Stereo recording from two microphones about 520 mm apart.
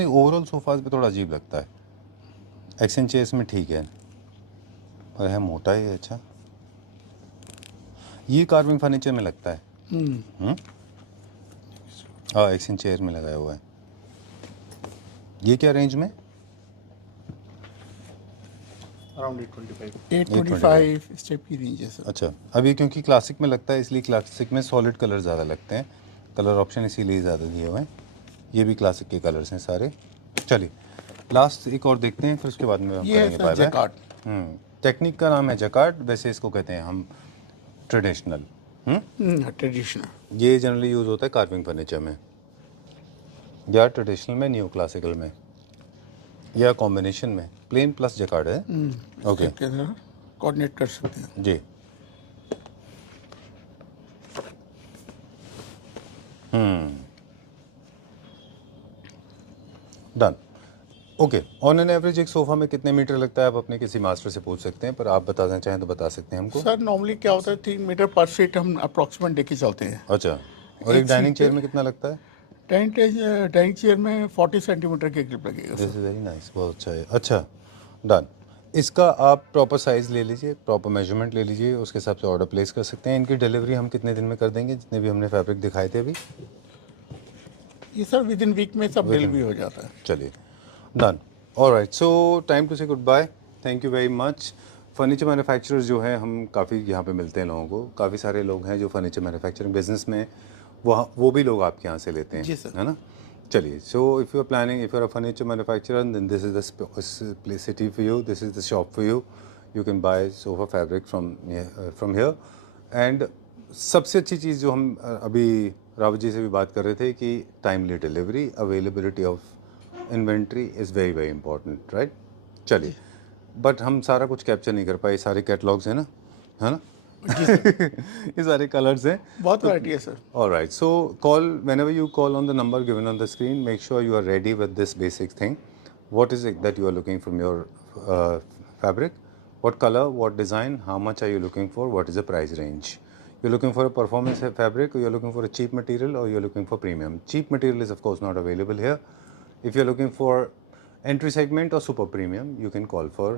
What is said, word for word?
Overall sofas पे थोड़ा अजीब लगता है। एक्शन चेयर्स में ठीक है पर है मोटा ही। अच्छा ये कार्विंग फर्नीचर में लगता है। हम्म हाँ एक्शन चेयर में लगाया हुआ है। ये क्या रेंज में? Around eight twenty five eight twenty five step की रेंज है सर। अच्छा अभी क्योंकि क्लासिक में लगता है इसलिए क्लासिक में सॉलिड कलर ज़्यादा लगते हैं, कलर ऑप्शन इसीलिए ज़्यादा दिए हुए हैं। ये भी क्लासिक के कलर्स हैं सारे। चलिए लास्ट एक और देखते हैं फिर उसके बाद में हम करेंगे जैकार्ड। हम्म टेक्निक का नाम है जैकार्ड, वैसे इसको कहते हैं हम ट्रेडिशनल। हम्म ट्रेडिशनल ये जनरली यूज़ होता है कार्विंग फर्नीचर में या ट्रेडिशनल में, न्यू क्लासिकल में या कॉम्बिनेशन में। प्लेन प्लस जैकार्ड है। ओके कोऑर्डिनेट कर सकते हैं जी। हम्म done. Okay on an average एक सोफ़ा में कितने मीटर लगता है आप अपने किसी मास्टर से पूछ सकते हैं, पर आप बताना चाहें तो बता सकते हैं हमको। सर नॉर्मली क्या होता है तीन मीटर पर फीट हम अप्रॉक्सीमेट लेके चलते हैं। अच्छा और एक डाइनिंग चेयर में कितना लगता है? डाइनिंग डाइनिंग चेयर में चालीस सेंटीमीटर के ग्रिप लगेगा। दिस इज वेरी नाइस, बहुत अच्छा है। अच्छा डन। इसका आप प्रॉपर साइज़ ले लीजिए, प्रॉपर मेजरमेंट ले लीजिए, उसके हिसाब से ऑर्डर प्लेस कर सकते हैं। इनकी डिलीवरी हम कितने दिन में कर देंगे जितने भी हमने फैब्रिक दिखाए थे अभी? ये सर विद इन वीक में सब डिलीवरी हो जाता है। चलिए done. Alright so time to से good bye. Thank you very much. Furniture manufacturers जो हैं हम काफ़ी यहाँ पे मिलते हैं लोगों को, काफ़ी सारे लोग हैं जो फर्नीचर मैन्युफैक्चरिंग बिजनेस में वहाँ वो भी लोग आपके यहाँ से लेते हैं, है ना। चलिए so if you are planning, if you are a furniture manufacturer then this is the city for you, this is the shop for you. You can buy sofa fabric from from here. And सबसे अच्छी चीज़ जो हम अभी रावत जी से भी बात कर रहे थे कि timely delivery, availability of inventory is very very important, right. चलिए बट हम सारा कुछ कैप्चर नहीं कर पाए, सारे कैटलॉग्स हैं ना, है ना ये सारे कलर्स हैं, बहुत वैरायटी है sir. Alright so call whenever you call on the number given on the screen, make sure you are ready with this basic thing. What is it that you are looking from your uh, fabric? What color, what design, how much are you looking for, what is the price range? You're looking for a performance fabric, or you're looking for a cheap material, or you're looking for premium. Cheap material is of course not available here. If you're looking for entry segment or super premium, you can call for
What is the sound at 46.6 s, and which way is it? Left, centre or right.
Speech, right.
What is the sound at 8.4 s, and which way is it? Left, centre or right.
Speech, right.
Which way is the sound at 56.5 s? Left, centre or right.
Right.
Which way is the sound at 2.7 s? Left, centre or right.
Right.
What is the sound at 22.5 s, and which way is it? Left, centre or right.
Speech, right.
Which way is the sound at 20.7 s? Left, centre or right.
Left.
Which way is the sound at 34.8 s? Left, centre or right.
Right.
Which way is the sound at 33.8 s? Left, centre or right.
Left.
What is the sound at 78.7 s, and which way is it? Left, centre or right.
Speech, right.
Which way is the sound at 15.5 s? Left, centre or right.
Right.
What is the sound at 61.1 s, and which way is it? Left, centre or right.
Speech, right.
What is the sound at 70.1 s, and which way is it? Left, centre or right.
Speech, right.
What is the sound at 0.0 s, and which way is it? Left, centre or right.
Speech, right.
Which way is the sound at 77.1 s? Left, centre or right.
Right.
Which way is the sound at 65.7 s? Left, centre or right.
Right.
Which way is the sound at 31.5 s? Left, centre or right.
Right.